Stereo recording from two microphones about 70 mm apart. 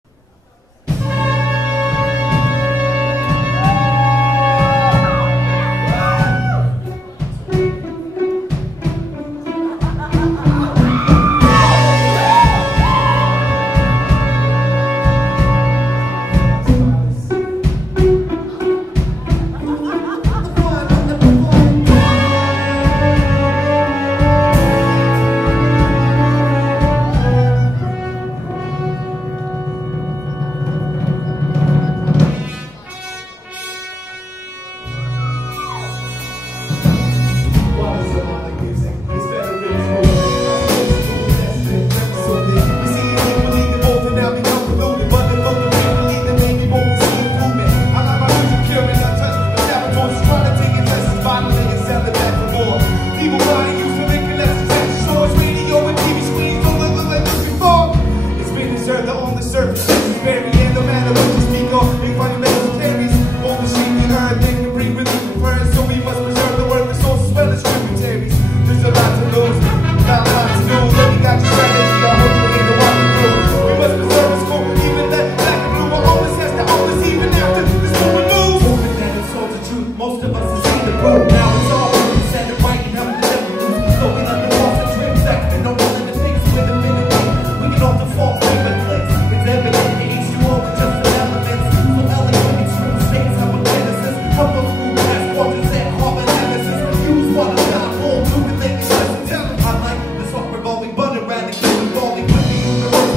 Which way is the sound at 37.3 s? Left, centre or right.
Right.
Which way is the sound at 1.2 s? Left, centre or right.
Right.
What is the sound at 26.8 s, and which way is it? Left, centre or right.
Music, right.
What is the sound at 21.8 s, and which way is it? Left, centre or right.
Music, right.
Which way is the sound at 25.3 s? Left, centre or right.
Centre.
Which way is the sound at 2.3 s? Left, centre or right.
Right.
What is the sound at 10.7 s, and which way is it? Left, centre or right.
Music, right.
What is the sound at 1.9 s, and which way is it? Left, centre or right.
Music, centre.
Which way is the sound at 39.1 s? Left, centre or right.
Right.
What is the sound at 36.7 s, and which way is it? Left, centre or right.
Music, centre.